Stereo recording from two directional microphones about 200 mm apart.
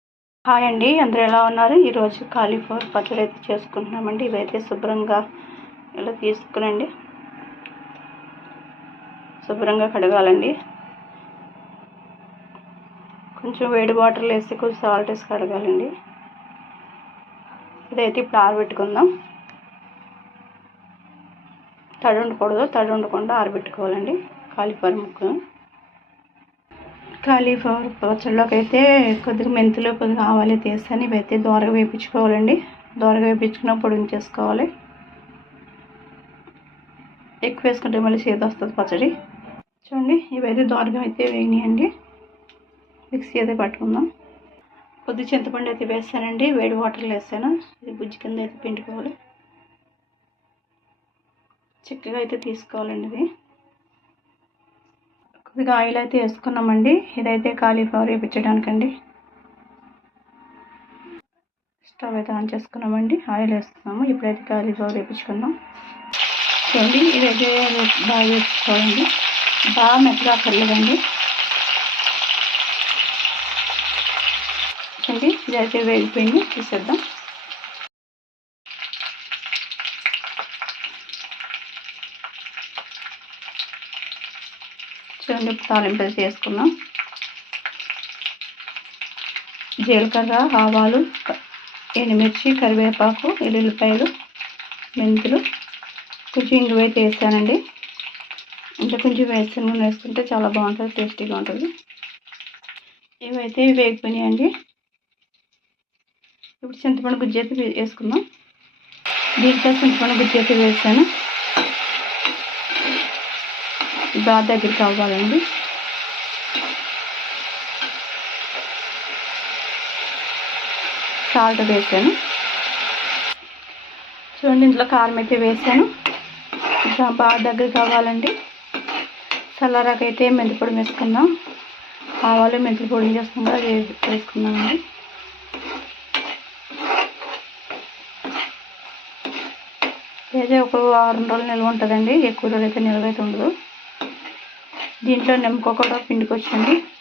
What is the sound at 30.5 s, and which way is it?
A woman's voice, 25° left (ahead or behind).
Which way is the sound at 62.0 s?
15° left (ahead or behind).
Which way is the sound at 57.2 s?
Centre (ahead or behind).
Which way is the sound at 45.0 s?
Centre (ahead or behind).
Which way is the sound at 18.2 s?
10° left (ahead or behind).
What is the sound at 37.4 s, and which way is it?
Speech, centre (ahead or behind).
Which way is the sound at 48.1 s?
25° left (ahead or behind).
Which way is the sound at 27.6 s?
25° left (ahead or behind).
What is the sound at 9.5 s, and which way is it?
Speech, 5° left (ahead or behind).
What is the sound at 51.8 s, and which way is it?
Speech, 20° left (ahead or behind).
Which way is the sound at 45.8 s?
35° left (ahead or behind).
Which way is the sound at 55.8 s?
20° left (ahead or behind).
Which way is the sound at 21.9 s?
10° left (ahead or behind).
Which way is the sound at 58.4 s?
Centre (ahead or behind).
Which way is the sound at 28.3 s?
5° left (ahead or behind).